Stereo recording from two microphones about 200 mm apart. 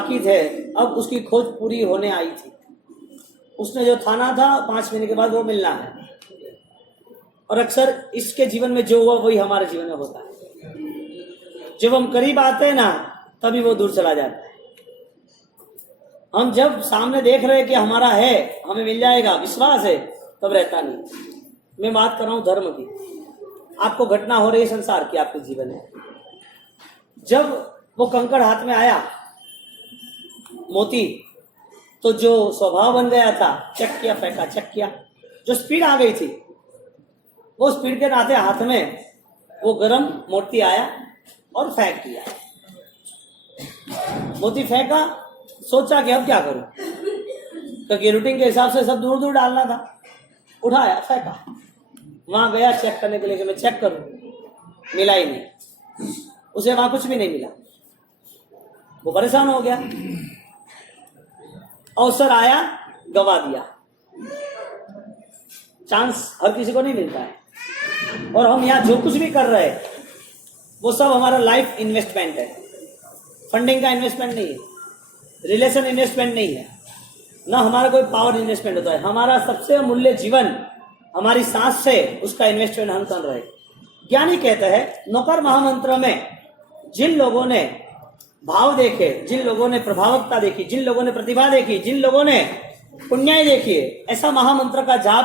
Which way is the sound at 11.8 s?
25° left (ahead or behind).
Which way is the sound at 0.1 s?
25° left (ahead or behind).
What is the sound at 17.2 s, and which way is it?
Speech, 25° left (ahead or behind).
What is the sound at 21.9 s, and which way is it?
Speech, 25° left (ahead or behind).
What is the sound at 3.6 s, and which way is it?
Speech, 25° left (ahead or behind).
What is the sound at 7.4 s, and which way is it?
Speech, 25° left (ahead or behind).